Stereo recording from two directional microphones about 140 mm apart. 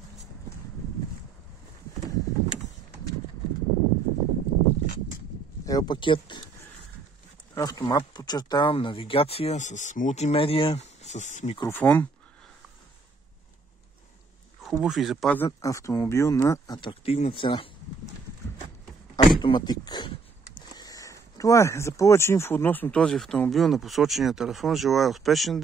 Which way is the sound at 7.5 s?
30° left (ahead or behind).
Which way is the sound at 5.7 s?
30° left (ahead or behind).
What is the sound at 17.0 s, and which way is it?
Speech, 45° left (ahead or behind).